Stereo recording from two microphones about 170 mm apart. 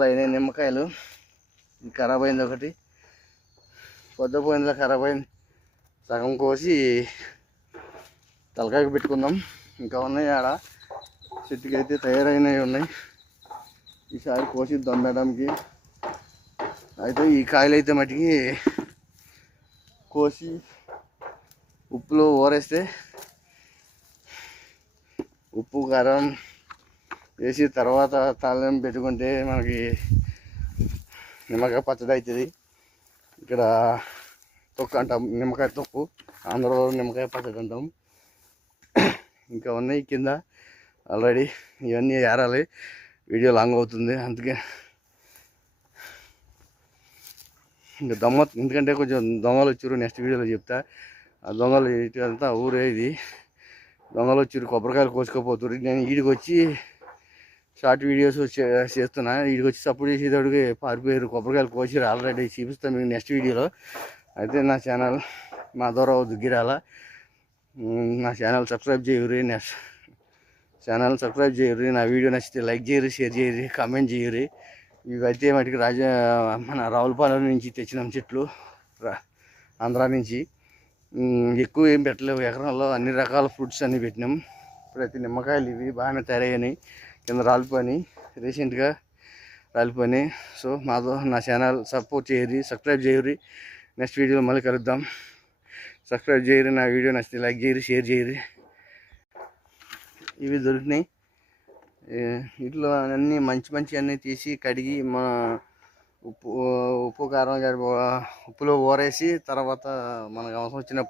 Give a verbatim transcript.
అయినాయి నిమ్మకాయలు. ఇది ఖరాబ్ అయింది ఒకటి, పొద్దు పోయిందిలో ఖరాబ్ అయింది. సగం కోసి తలకాయకు పెట్టుకుందాం. ఇంకా ఉన్నాయి ఆడ చెట్టుకి అయితే తయారైనవి ఉన్నాయి. ఈసారి కోసి దొందడానికి అయితే ఈ కాయలు అయితే మటుకి కోసి ఉప్పులో ఊరేస్తే ఉప్పు కారం వేసి తర్వాత తాళం పెట్టుకుంటే మనకి నిమ్మకాయ పచ్చడి అవుతుంది. ఇక్కడ తొక్కు అంటాం, నిమ్మకాయ తొక్కు, ఆంధ్రలో నిమ్మకాయ పచ్చడి అంటాం. ఇంకా ఉన్నాయి కింద ఆల్రెడీ, ఇవన్నీ ఏరాలి, వీడియో లాంగ్ అవుతుంది అందుకే. ఇంకా దొమ్మ, ఎందుకంటే కొంచెం దొంగలు వచ్చారు, నెక్స్ట్ వీడియోలో చెప్తా. ఆ దొంగలు అంతా ఊరే ఇది, దొంగలు వచ్చారు కొబ్బరికాయలు కోసుకోపోతున్నారు. నేను వీడికి వచ్చి షార్ట్ వీడియోస్ చేస్తున్నా, వీడికి వచ్చి సపోర్ట్ చేసేటోడికి పారిపోయారు, కొబ్బరికాయలు కోసారు. ఆల్రెడీ చూపిస్తాను మీకు నెక్స్ట్ వీడియోలో. అయితే నా ఛానల్ మాధవరావు దుగ్గిరాల, నా ఛానల్ సబ్స్క్రైబ్ చేయరు, నెక్స్ట్ ఛానల్ సబ్స్క్రైబ్ చేయరు. నా వీడియో నచ్చితే లైక్ చేయరు, షేర్ చేయరు, కామెంట్ చేయరు. ఇవైతే మటుకు రాజా మన రావులపాలెం నుంచి తెచ్చినాం చెట్లు, ఆంధ్రా నుంచి. ఎక్కువ ఏం పెట్టలేవు, ఎకరాల్లో అన్ని రకాల ఫ్రూట్స్ అన్నీ పెట్టినాం. ప్రతి నిమ్మకాయలు ఇవి బాగానే తయారయ్యాయి, కింద రాలిపోయి రీసెంట్గా రాలిపోయినాయి. సో మాతో నా ఛానల్ సపోర్ట్ చేయరు, సబ్స్క్రైబ్ చేయరు. నెక్స్ట్ వీడియోలో మళ్ళీ కలుద్దాం. సబ్స్క్రైబ్ చేయరు, నా వీడియో నచ్చితే లైక్ చేయరు, షేర్ చేయరు. ఇవి దొరికినాయి, ఇట్లా అన్నీ మంచి మంచి అన్నీ తీసి కడిగి మా ఉప్పు ఉప్పు కారం ఉప్పులో ఊరేసి తర్వాత మనకు అవసరం వచ్చినప్పుడు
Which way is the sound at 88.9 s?
5° left (ahead or behind).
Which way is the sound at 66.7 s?
10° left (ahead or behind).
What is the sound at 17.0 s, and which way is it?
Speech, 20° left (ahead or behind).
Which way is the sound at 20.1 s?
15° left (ahead or behind).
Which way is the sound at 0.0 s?
15° left (ahead or behind).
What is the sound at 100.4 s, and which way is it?
Speech, 20° left (ahead or behind).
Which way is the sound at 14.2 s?
15° left (ahead or behind).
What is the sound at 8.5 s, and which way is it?
Speech, 5° right (ahead or behind).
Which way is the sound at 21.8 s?
20° left (ahead or behind).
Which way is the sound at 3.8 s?
10° left (ahead or behind).